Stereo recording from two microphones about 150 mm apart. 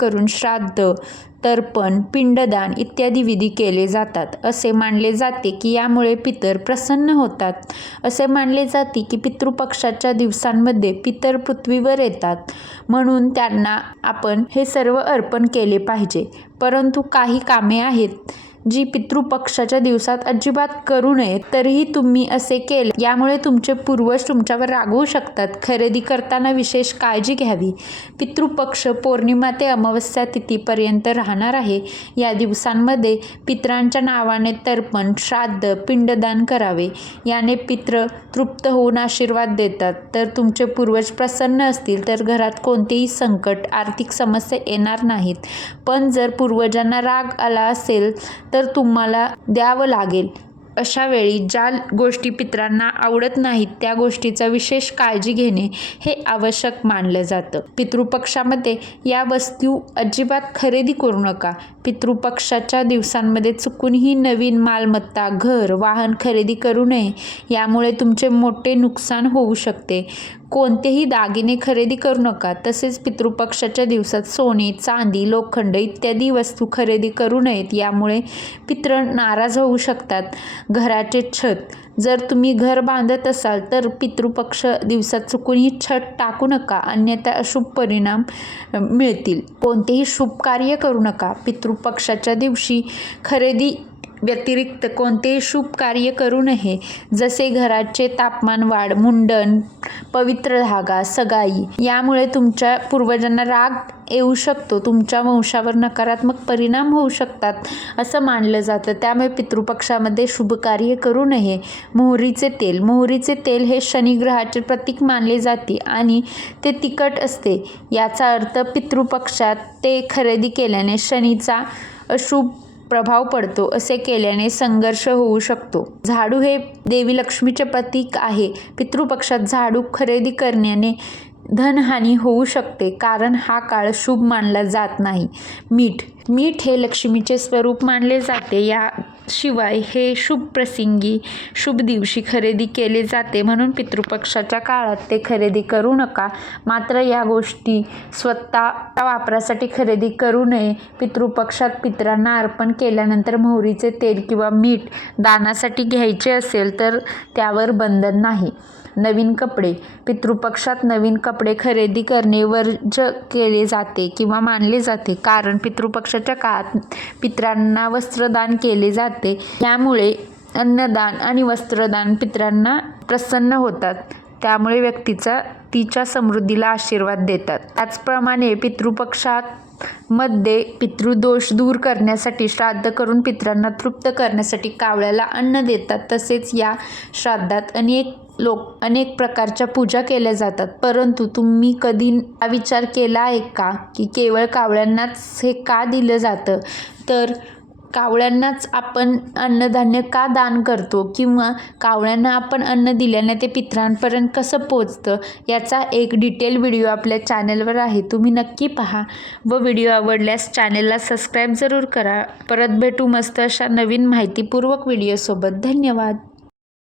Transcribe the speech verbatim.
करून श्राद्ध, तर्पण, पिंडदान इत्यादी विधी केले जातात. असे मानले जाते की यामुळे पितर प्रसन्न होतात. असे मानले जाते की पितृपक्षाच्या दिवसांमध्ये पितर पृथ्वीवर येतात, म्हणून त्यांना आपण हे सर्व अर्पण केले पाहिजे. परंतु काही कामे आहेत जी पितृपक्षाच्या दिवसात अजिबात करू नये, तरीही तुम्ही असे केले यामुळे तुमचे पूर्वज तुमच्यावर रागवू शकतात. खरेदी करताना विशेष काळजी घ्यावी. पितृपक्ष पौर्णिमा ते अमावस्या तिथीपर्यंत राहणार आहे. या दिवसांमध्ये पितरांच्या नावाने तर्पण, श्राद्ध, पिंडदान करावे. याने पितृ तृप्त होऊन आशीर्वाद देतात. तर तुमचे पूर्वज प्रसन्न असतील तर घरात कोणतेही संकट, आर्थिक समस्या येणार नाहीत. पण जर पूर्वजांना राग आला असेल तर तुम्हाला द्यावं लागेल. अशा वेळी ज्या गोष्टी पितरांना आवडत नाहीत त्या गोष्टीचा विशेष काळजी घेणे हे आवश्यक मानलं जातं. पितृपक्षामध्ये या वस्तू अजिबात खरेदी करू नका. पितृपक्षाच्या दिवसांमध्ये चुकूनही नवीन मालमत्ता, घर, वाहन खरेदी करू नये. यामुळे तुमचे मोठे नुकसान होऊ शकते. कोणतेही दागिने खरेदी करू नका. तसेच पितृपक्षाच्या दिवसात सोने, चांदी, लोखंड इत्यादी वस्तू खरेदी करू नयेत. यामुळे पितृ नाराज होऊ शकतात. घराचे छत, जर तुम्ही घर बांधत असाल तर पितृपक्ष दिवसात चुकूनही छत टाकू नका, अन्यथा अशुभ परिणाम मिळतील. कोणतेही शुभ कार्य करू नका. पितृपक्षाच्या दिवशी खरेदी व्यतिरिक्त कोणतेही शुभ कार्य करू नये. जसे घराचे तापमान वाढ, मुंडन, पवित्र धागा, सगाई. यामुळे तुमच्या पूर्वजांना राग येऊ शकतो. तुमच्या वंशावर नकारात्मक परिणाम होऊ शकतात असं मानलं जातं. त्यामुळे पितृपक्षामध्ये शुभ कार्य करू नये. मोहरीचे तेल, मोहरीचे तेल हे शनिग्रहाचे प्रतीक मानले जाते आणि ते तिखट असते. याचा अर्थ पितृपक्षात ते खरेदी केल्याने शनीचा अशुभ प्रभाव पडतो. असे केल्याने संघर्ष होऊ शकतो. झाडू हे देवी लक्ष्मीचे प्रतीक आहे. पितृपक्षात झाडू खरेदी करण्याने धनहानी होऊ शकते, कारण हा काळ शुभ मानला जात नाही. मीठ, मीठ हे लक्ष्मीचे स्वरूप मानले जाते. याशिवाय हे शुभ प्रसंगी, शुभ दिवशी खरेदी केले जाते, म्हणून पितृपक्षाच्या काळात ते खरेदी करू नका. मात्र या गोष्टी स्वतः वापरासाठी खरेदी करू नये. पितृपक्षात पितरांना अर्पण केल्यानंतर मोहरीचे तेल किंवा मीठ दानासाठी घ्यायचे असेल तर त्यावर बंधन नाही. नवीन कपडे, पितृपक्षात नवीन कपडे खरेदी करणे वर्ज्य केले जाते किंवा मानले जाते, कारण पितृपक्षाच्या काळात पितरांना वस्त्रदान केले जाते. यामुळे अन्नदान आणि वस्त्रदान पितरांना प्रसन्न होतात. त्यामुळे व्यक्तीचा तिच्या समृद्धीला आशीर्वाद देतात. त्याचप्रमाणे पितृपक्षात मध्ये पितृदोष दूर करण्यासाठी श्राद्ध करून पितरांना तृप्त करण्यासाठी कावळ्याला अन्न देतात. तसेच या श्राद्धात अनेक लोक अनेक प्रकारच्या पूजा केल्या जातात. परंतु तुम्ही कधी हा विचार केला आहे का की केवळ कावळ्यांनाच हे का दिलं जातं? तर कावळ्यांनाच आपण अन्नधान्य का दान करतो किंवा कावळ्यांना आपण अन्न दिल्याने ते पितरांपर्यंत कसं पोचतं याचा एक डिटेल व्हिडिओ आपल्या चॅनलवर आहे. तुम्ही नक्की पहा व व्हिडिओ आवडल्यास चॅनलला सबस्क्राईब जरूर करा. परत भेटू मस्त अशा नवीन माहितीपूर्वक व्हिडिओसोबत. धन्यवाद.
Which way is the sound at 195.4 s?
25° left (ahead or behind).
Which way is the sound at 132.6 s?
25° left (ahead or behind).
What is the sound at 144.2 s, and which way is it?
A woman's voice, 30° left (ahead or behind).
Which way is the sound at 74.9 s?
55° left (ahead or behind).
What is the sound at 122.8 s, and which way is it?
Speech, 35° left (ahead or behind).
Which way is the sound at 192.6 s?
10° left (ahead or behind).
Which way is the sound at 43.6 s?
25° left (ahead or behind).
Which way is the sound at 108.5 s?
15° left (ahead or behind).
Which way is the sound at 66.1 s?
25° left (ahead or behind).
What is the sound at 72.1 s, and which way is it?
A woman's voice, 50° left (ahead or behind).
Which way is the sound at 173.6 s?
15° left (ahead or behind).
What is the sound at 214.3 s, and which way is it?
A woman's voice, 40° left (ahead or behind).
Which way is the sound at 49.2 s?
25° left (ahead or behind).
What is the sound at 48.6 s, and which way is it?
A woman's voice, 45° left (ahead or behind).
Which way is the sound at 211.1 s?
45° left (ahead or behind).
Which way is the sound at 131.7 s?
35° left (ahead or behind).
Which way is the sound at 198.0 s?
45° left (ahead or behind).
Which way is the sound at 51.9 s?
45° left (ahead or behind).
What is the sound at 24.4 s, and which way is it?
A woman's voice, 25° left (ahead or behind).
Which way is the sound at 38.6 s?
25° left (ahead or behind).